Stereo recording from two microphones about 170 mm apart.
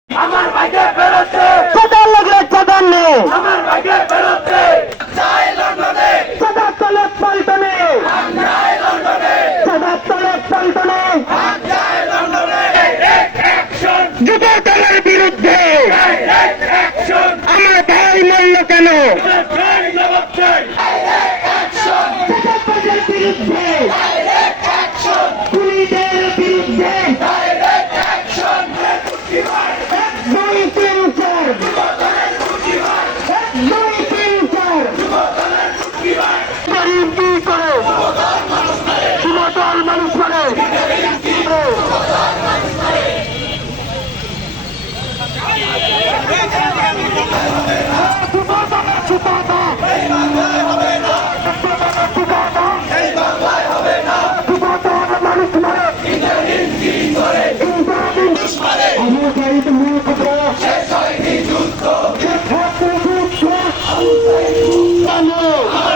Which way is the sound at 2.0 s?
10° left (ahead or behind).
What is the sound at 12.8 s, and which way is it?
Battle cry, 60° right (ahead or behind).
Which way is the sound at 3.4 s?
15° left (ahead or behind).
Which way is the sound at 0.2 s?
20° left (ahead or behind).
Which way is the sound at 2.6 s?
25° left (ahead or behind).